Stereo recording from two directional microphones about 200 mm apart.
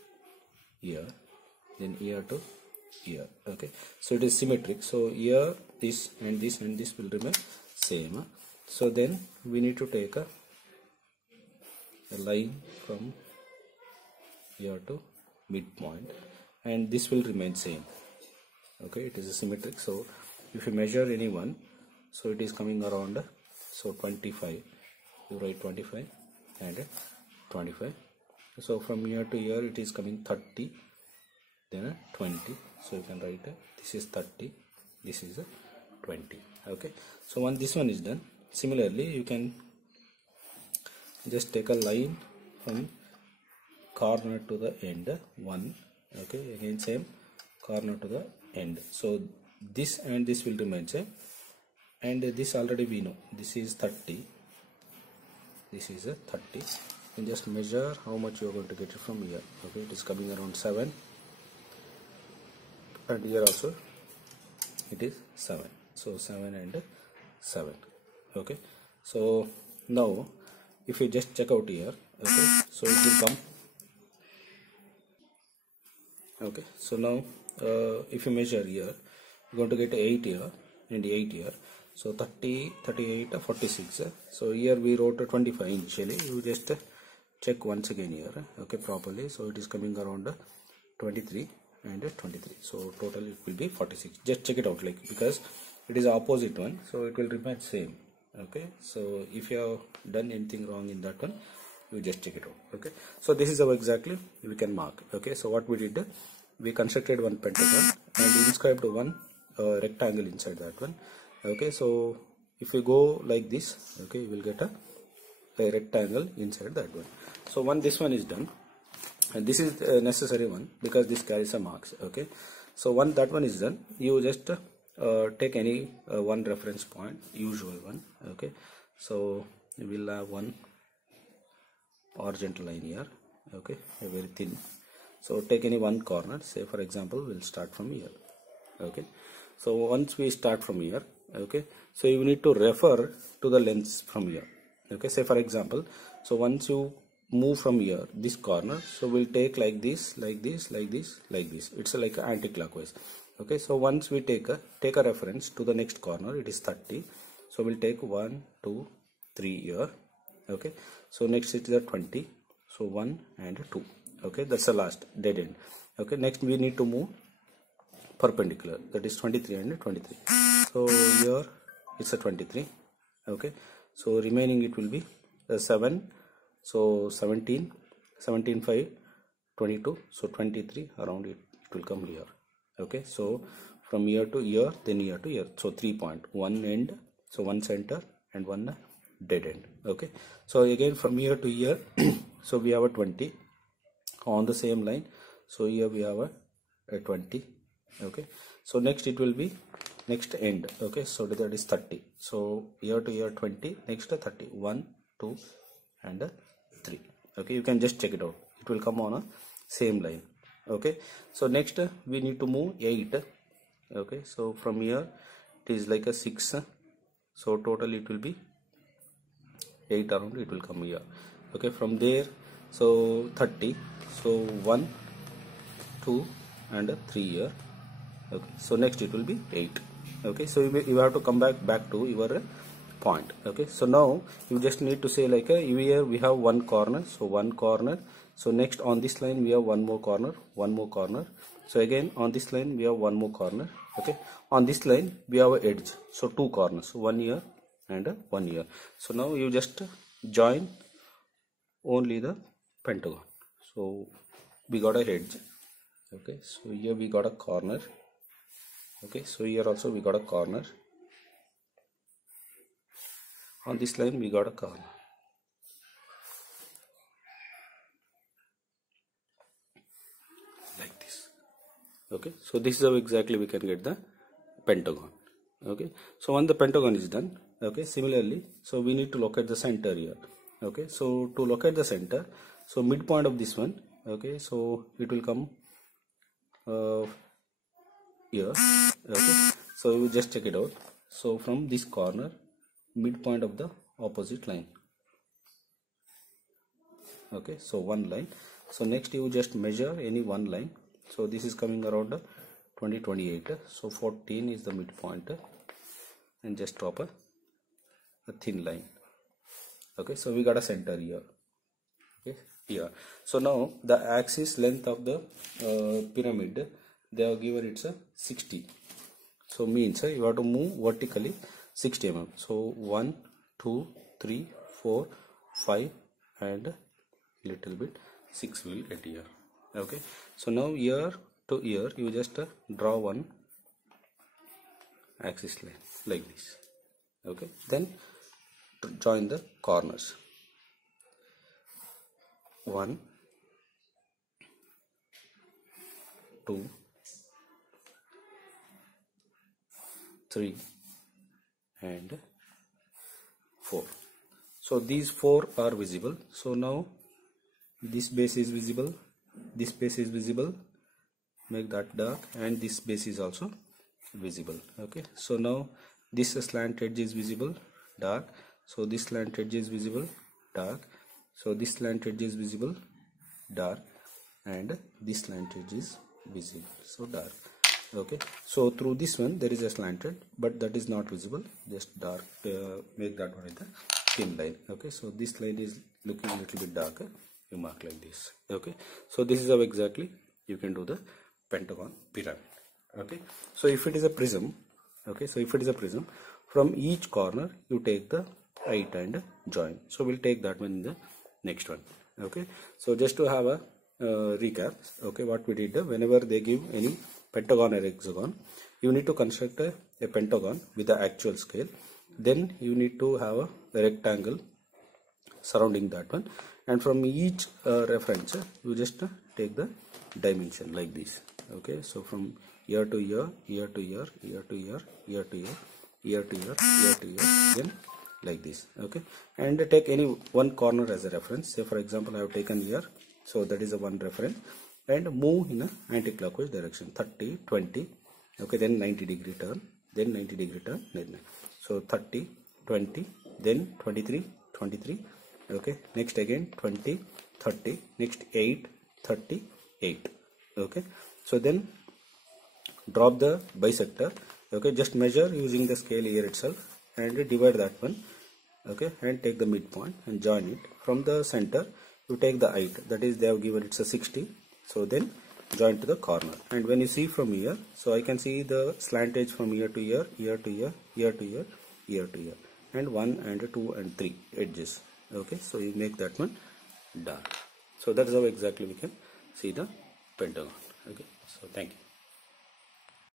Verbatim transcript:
ear, then ear to ear. Okay, so it is symmetric. So ear, this and this and this will remain same. So then we need to take a, a line from ear to midpoint, and this will remain same. Okay, it is a symmetric. So if you measure any one, so it is coming around, so twenty-five, you write twenty-five and twenty-five. So from ear to ear it is coming thirty, then twenty. So you can write uh, this is thirty, this is a twenty. Okay, so once this one is done, similarly you can just take a line from corner to the end, one. Okay, again same, corner to the end. So this and this will remain same, and this already we know, this is thirty, this is a thirty, and just measure how much you are going to get it from here. Okay, it is coming around seven, and here also it is seven. So seven and seven. Okay, so now if you just check out here, okay, so it will come. Okay, so now uh, if you measure here, you're going to get eight here and eight here. So thirty, thirty-eight, forty-six. So here we wrote twenty-five initially. You just check once again here, okay, properly. So it is coming around twenty-three and twenty-three. So total it will be forty-six. Just check it out, like, because it is opposite one, so it will remain same. Okay, so if you have done anything wrong in that one, you just check it out. Okay, so this is how exactly we can mark. Okay, so what we did, we constructed one pentagon and inscribed one uh, rectangle inside that one. Okay, so if you go like this, okay, you will get a, a rectangle inside that one. So once this one is done, and this is a necessary one because this carries a marks. Okay, so once that one is done, you just uh, take any uh, one reference point, usual one. Okay, so you will have one horizontal line here. Okay, a very thin. So take any one corner, say for example we'll start from here. Okay, so once we start from here, okay, so you need to refer to the lengths from here. Okay, say for example, so once you move from here, this corner, so we'll take like this, like this, like this, like this. It's like anti-clockwise. Okay, so once we take a take a reference to the next corner, it is thirty. So we'll take one, two, three here. Okay, so next it is a twenty. So one and two. Okay, that's the last dead end. Okay, next we need to move perpendicular, that is twenty-three and twenty-three. So here it's a twenty-three. Okay, so remaining it will be a seven. So seventeen, seventeen, five, twenty-two. So twenty-three around it, it will come here. Okay, so from here to here, then here to here. So three point, one end, so one center and one dead end. Okay, so again from here to here, so we have a twenty on the same line. So here we have a, a twenty. Okay, so next it will be next end. Okay, so that is thirty. So here to here twenty, next thirty, one, two and three. Okay, you can just check it out, it will come on a same line. Okay, so next uh, we need to move eight. Okay, so from here it is like a six, so total it will be eight around, it will come here. Okay, from there, so thirty, so one, two and three here. Okay, so next it will be eight. Okay, so you, you have to come back back to your uh, point. Okay, so now you just need to say like a, here we have one corner, so one corner. So next on this line we have one more corner, one more corner. So again on this line we have one more corner. Okay, on this line we have an edge, so two corners, one here and one here. So now you just join only the pentagon. So we got a edge. Okay, so here we got a corner. Okay, so here also we got a corner. On this line we got a corner. Like this. Okay, so this is how exactly we can get the pentagon. Okay, so when the pentagon is done, okay, similarly, so we need to locate the center here. Okay, so to locate the center, so midpoint of this one, okay, so it will come uh, here. Okay, so we just check it out. So from this corner, midpoint of the opposite line. Okay, so one line. So next you just measure any one line. So this is coming around twenty, twenty-eight. So fourteen is the midpoint, and just drop a, a thin line. Okay, so we got a center here. Okay, here. So now the axis length of the uh, pyramid, they have given it's a sixty. So means uh, you have to move vertically sixty millimeters. So one, two, three, four, five, and little bit six will get here. Okay, so now here to here you just uh, draw one axis line like this. Okay, then join the corners. One, two, three, and four. So these four are visible. So now this base is visible, this base is visible, make that dark, and this base is also visible. Okay, so now this slant edge is visible, dark. So this slant edge is visible, dark. So this slant edge is visible, dark, and this slant edge is visible, so dark. Okay, so through this one there is a slanted, but that is not visible, just dark, uh, make that one with the thin line. Okay, so this line is looking a little bit darker, you mark like this. Okay, so this is how exactly you can do the pentagon pyramid. Okay, so if it is a prism, okay, so if it is a prism, from each corner you take the height and join. So we'll take that one in the next one. Okay, so just to have a uh, recap, okay, what we did, uh, whenever they give any pentagon or hexagon, you need to construct a, a pentagon with the actual scale. Then you need to have a, a rectangle surrounding that one, and from each uh, reference uh, you just uh, take the dimension like this. Okay, so from here to here, here to here, here to here, here to here, here to here, here to here, then like this. Okay, and take any one corner as a reference. Say for example I have taken here, so that is a one reference, and move in a anti-clockwise direction, thirty, twenty, okay, then ninety degree turn, then ninety degree turn, so thirty, twenty, then twenty-three, twenty-three, okay, next again twenty, thirty, next eight, thirty, eight. Okay, so then drop the bisector. Okay, just measure using the scale here itself and divide that one. Okay, and take the midpoint and join it. From the center you take the height, that is they have given it's a sixty. So then join to the corner, and when you see from here, so I can see the slant edge from here to here, here to here, here to here, here to here, and one and two and three edges. Okay, so you make that one dark. So that is how exactly we can see the pentagon. Okay, so thank you.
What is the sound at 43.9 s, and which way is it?
Speech, 35° right (ahead or behind).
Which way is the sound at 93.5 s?
30° right (ahead or behind).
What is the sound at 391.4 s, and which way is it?
Speech, 5° right (ahead or behind).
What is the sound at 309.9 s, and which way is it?
Speech, 15° right (ahead or behind).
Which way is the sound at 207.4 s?
15° right (ahead or behind).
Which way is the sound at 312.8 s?
5° right (ahead or behind).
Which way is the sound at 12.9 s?
20° right (ahead or behind).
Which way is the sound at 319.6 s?
20° right (ahead or behind).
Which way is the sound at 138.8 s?
10° right (ahead or behind).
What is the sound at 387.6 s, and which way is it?
Speech, centre (ahead or behind).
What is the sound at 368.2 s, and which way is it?
Speech, centre (ahead or behind).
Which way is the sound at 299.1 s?
15° right (ahead or behind).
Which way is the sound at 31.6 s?
25° right (ahead or behind).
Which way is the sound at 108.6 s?
20° right (ahead or behind).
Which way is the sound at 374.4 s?
15° right (ahead or behind).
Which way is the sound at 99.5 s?
30° right (ahead or behind).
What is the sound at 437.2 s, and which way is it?
Speech, 15° right (ahead or behind).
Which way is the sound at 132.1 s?
5° right (ahead or behind).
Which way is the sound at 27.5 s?
25° right (ahead or behind).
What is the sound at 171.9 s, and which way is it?
Speech, 15° right (ahead or behind).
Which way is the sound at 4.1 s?
30° right (ahead or behind).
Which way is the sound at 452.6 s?
15° right (ahead or behind).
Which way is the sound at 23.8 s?
25° right (ahead or behind).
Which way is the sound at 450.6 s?
10° right (ahead or behind).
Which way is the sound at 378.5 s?
15° right (ahead or behind).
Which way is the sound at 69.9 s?
20° right (ahead or behind).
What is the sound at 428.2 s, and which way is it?
Speech, 20° right (ahead or behind).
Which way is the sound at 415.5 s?
20° right (ahead or behind).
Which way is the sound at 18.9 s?
25° right (ahead or behind).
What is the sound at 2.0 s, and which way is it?
Speech, 30° right (ahead or behind).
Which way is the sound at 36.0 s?
10° right (ahead or behind).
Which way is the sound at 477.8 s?
15° right (ahead or behind).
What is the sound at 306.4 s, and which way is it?
Speech, centre (ahead or behind).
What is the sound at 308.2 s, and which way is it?
Speech, 5° right (ahead or behind).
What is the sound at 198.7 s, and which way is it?
Speech, 20° right (ahead or behind).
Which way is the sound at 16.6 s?
25° right (ahead or behind).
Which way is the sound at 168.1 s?
15° right (ahead or behind).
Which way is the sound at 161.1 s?
20° right (ahead or behind).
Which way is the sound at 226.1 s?
15° right (ahead or behind).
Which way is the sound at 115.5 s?
20° right (ahead or behind).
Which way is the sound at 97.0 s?
15° right (ahead or behind).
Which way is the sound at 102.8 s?
10° right (ahead or behind).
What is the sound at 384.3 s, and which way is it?
Speech, 15° right (ahead or behind).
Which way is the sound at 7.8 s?
20° right (ahead or behind).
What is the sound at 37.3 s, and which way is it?
Speech, 30° right (ahead or behind).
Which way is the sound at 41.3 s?
30° right (ahead or behind).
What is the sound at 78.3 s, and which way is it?
Speech, 30° right (ahead or behind).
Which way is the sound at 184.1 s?
20° right (ahead or behind).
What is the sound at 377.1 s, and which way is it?
Cutlery, 15° right (ahead or behind).